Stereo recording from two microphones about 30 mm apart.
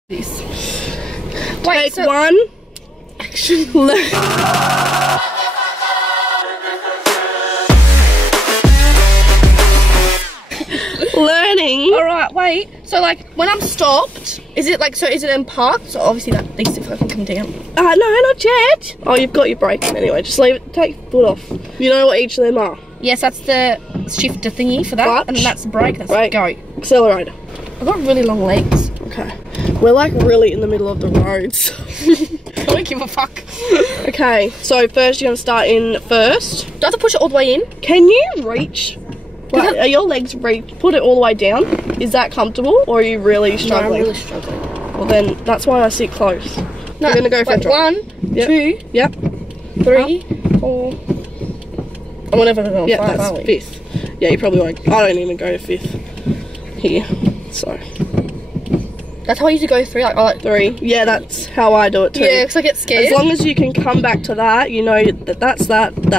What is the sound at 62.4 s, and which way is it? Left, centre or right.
Speech, right.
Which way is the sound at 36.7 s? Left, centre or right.
Right.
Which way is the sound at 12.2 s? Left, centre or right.
Right.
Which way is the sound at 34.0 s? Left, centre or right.
Centre.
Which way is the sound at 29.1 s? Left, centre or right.
Left.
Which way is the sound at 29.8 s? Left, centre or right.
Left.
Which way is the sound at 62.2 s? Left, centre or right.
Centre.